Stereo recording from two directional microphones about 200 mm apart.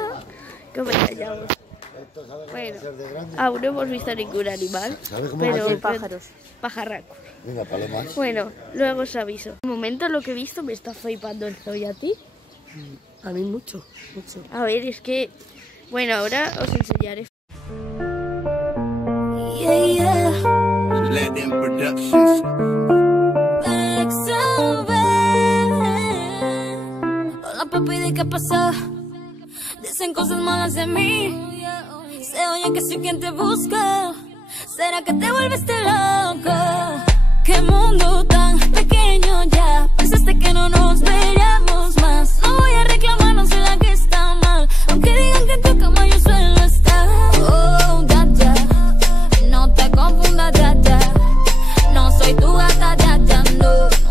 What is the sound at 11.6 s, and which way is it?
A woman's voice, 15° left (ahead or behind).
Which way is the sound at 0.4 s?
10° left (ahead or behind).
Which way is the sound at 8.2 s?
5° left (ahead or behind).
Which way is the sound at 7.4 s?
40° left (ahead or behind).